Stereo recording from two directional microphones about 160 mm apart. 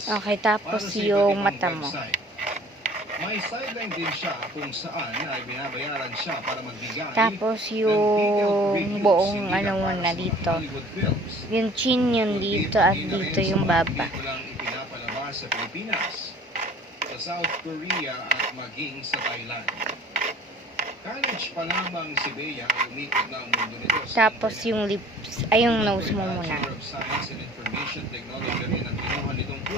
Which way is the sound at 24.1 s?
5° right (ahead or behind).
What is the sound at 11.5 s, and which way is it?
Speech, 5° right (ahead or behind).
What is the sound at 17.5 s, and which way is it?
Speech, 45° right (ahead or behind).